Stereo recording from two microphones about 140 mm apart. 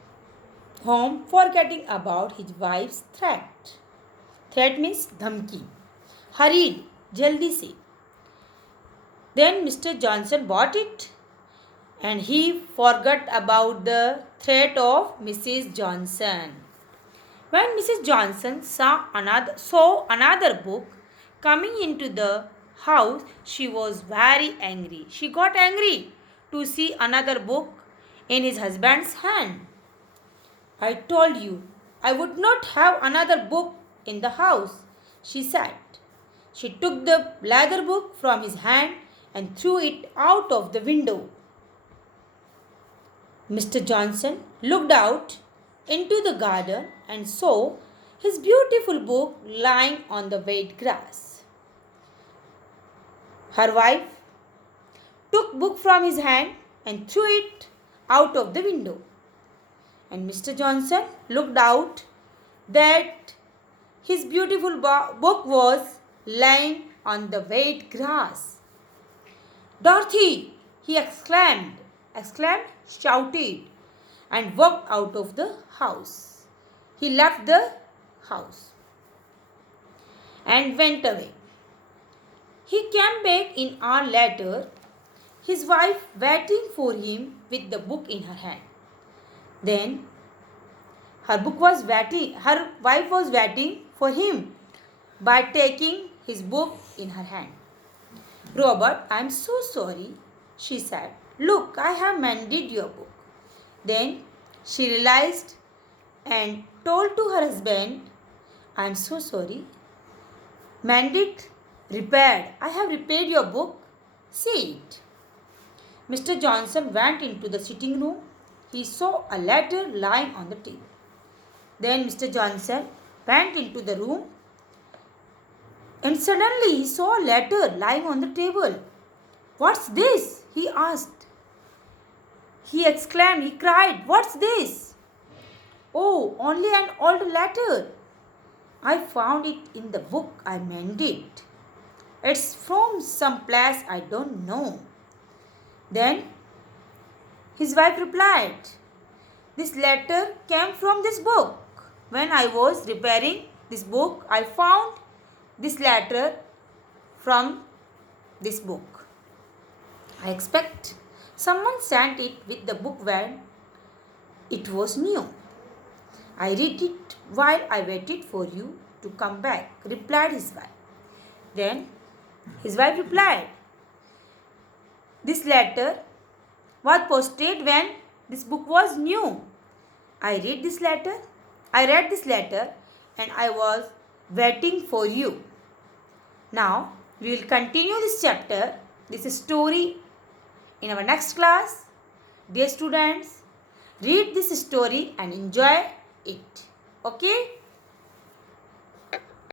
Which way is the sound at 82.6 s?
35° right (ahead or behind).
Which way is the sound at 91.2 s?
30° right (ahead or behind).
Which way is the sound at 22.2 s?
40° right (ahead or behind).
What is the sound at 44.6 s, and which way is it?
A woman's voice, 35° right (ahead or behind).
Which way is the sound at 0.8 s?
40° right (ahead or behind).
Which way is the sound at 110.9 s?
25° right (ahead or behind).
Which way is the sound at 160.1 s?
25° right (ahead or behind).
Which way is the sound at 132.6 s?
20° right (ahead or behind).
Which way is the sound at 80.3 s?
35° right (ahead or behind).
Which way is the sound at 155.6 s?
20° right (ahead or behind).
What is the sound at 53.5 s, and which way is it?
A woman's voice, 30° right (ahead or behind).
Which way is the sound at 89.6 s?
30° right (ahead or behind).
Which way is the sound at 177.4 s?
20° right (ahead or behind).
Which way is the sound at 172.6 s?
20° right (ahead or behind).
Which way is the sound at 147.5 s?
25° right (ahead or behind).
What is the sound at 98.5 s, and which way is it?
A woman's voice, 35° right (ahead or behind).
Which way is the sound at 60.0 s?
30° right (ahead or behind).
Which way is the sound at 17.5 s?
40° right (ahead or behind).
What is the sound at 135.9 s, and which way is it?
A woman's voice, 30° right (ahead or behind).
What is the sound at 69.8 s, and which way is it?
A woman's voice, 35° right (ahead or behind).